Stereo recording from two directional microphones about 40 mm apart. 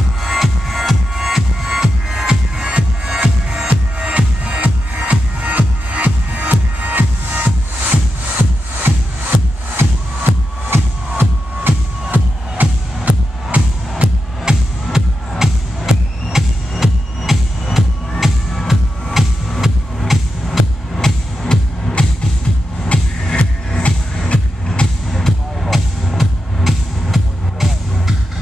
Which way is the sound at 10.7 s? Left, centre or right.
Right.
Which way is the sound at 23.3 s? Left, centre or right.
Left.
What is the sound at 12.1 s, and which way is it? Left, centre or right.
Music, right.